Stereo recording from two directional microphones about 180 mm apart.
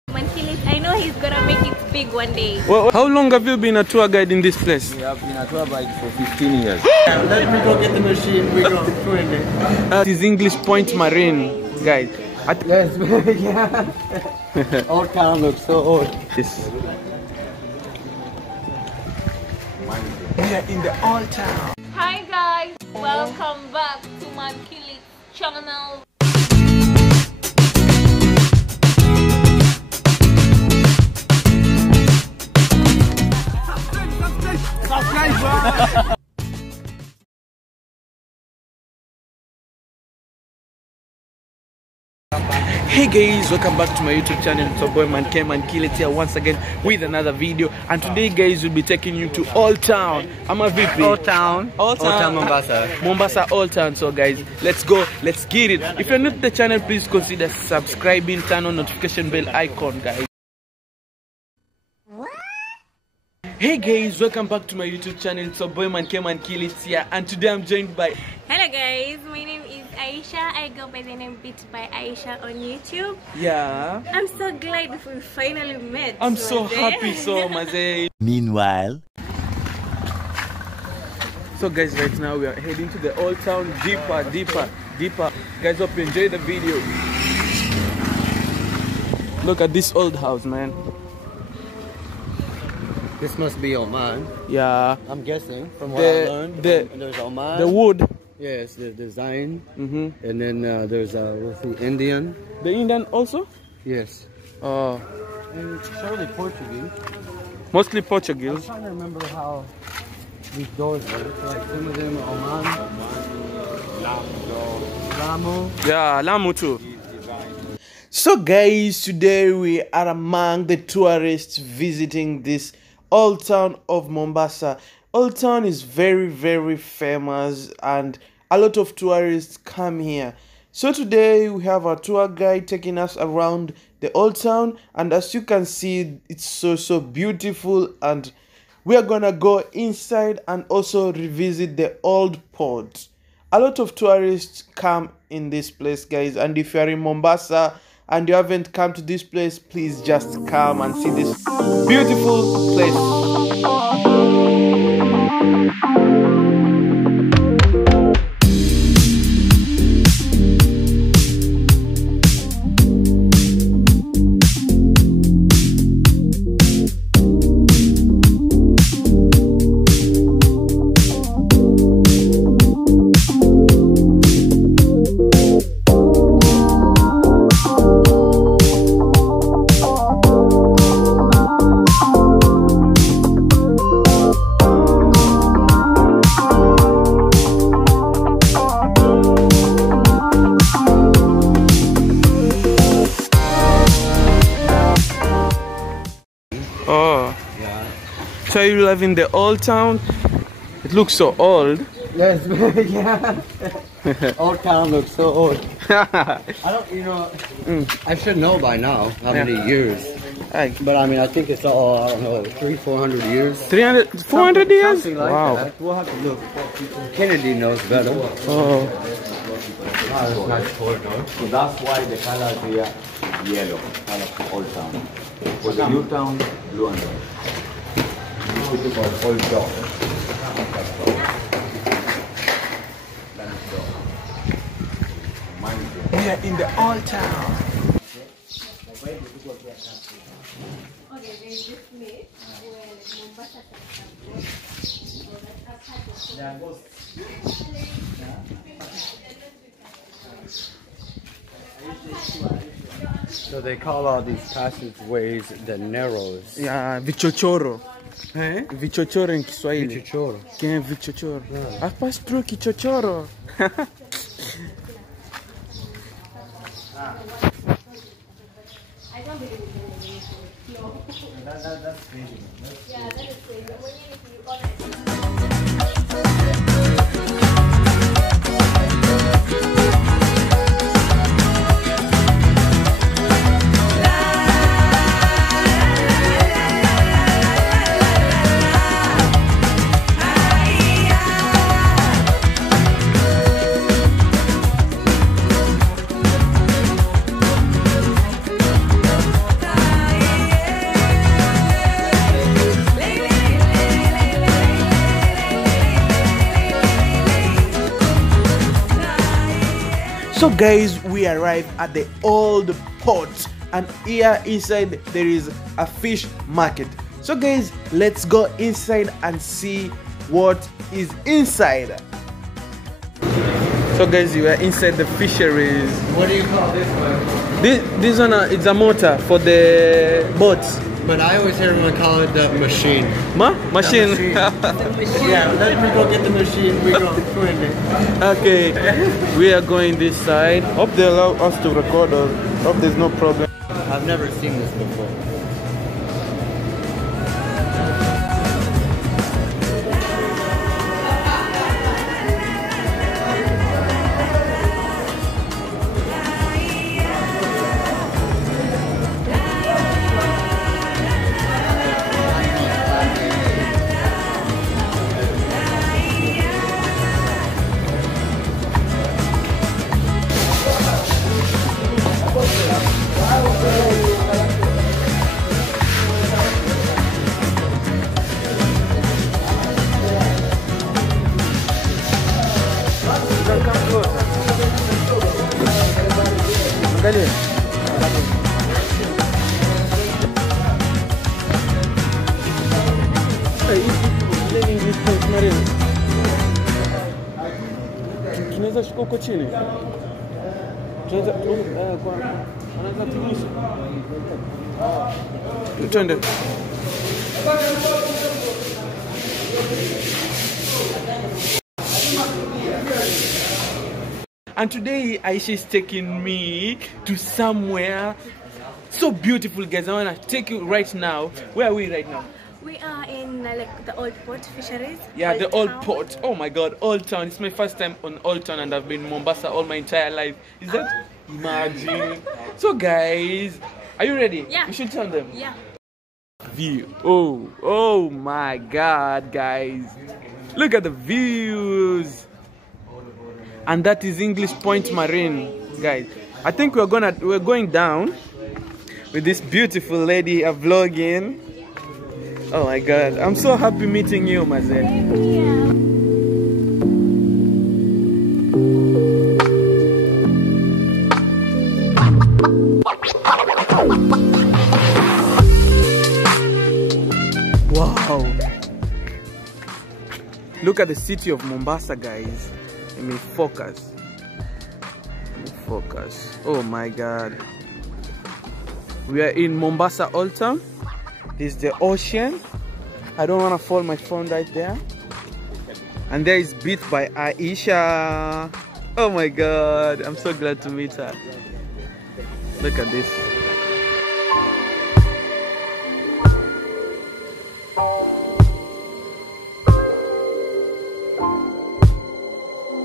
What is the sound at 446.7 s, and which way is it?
Speech, centre (ahead or behind).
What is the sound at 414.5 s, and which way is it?
Speech, 5° left (ahead or behind).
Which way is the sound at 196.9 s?
5° left (ahead or behind).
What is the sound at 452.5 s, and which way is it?
Speech, 10° right (ahead or behind).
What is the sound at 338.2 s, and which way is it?
Speech, 10° right (ahead or behind).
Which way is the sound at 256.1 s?
30° left (ahead or behind).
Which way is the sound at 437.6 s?
5° right (ahead or behind).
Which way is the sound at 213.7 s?
Centre (ahead or behind).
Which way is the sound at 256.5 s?
5° right (ahead or behind).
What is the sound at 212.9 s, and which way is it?
Speech, 50° right (ahead or behind).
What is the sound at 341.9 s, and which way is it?
A man's voice, 15° left (ahead or behind).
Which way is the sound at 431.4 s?
Centre (ahead or behind).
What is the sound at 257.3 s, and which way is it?
Speech, 15° left (ahead or behind).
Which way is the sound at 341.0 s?
5° left (ahead or behind).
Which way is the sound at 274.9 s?
Centre (ahead or behind).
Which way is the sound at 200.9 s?
Centre (ahead or behind).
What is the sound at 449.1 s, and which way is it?
Speech, 5° right (ahead or behind).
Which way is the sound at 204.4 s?
35° right (ahead or behind).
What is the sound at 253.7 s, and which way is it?
Speech, 20° left (ahead or behind).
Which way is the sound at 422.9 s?
20° left (ahead or behind).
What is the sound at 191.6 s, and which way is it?
Music, centre (ahead or behind).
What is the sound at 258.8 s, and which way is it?
Speech, 15° left (ahead or behind).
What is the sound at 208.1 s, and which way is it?
Speech, 65° right (ahead or behind).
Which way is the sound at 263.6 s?
5° left (ahead or behind).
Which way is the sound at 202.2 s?
25° right (ahead or behind).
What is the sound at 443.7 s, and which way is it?
Speech, centre (ahead or behind).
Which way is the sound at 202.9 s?
15° right (ahead or behind).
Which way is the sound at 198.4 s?
10° right (ahead or behind).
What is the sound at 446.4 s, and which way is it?
Speech, 15° right (ahead or behind).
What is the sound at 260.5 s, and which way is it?
Speech, 15° left (ahead or behind).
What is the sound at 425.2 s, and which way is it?
Speech, centre (ahead or behind).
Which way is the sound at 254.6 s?
40° left (ahead or behind).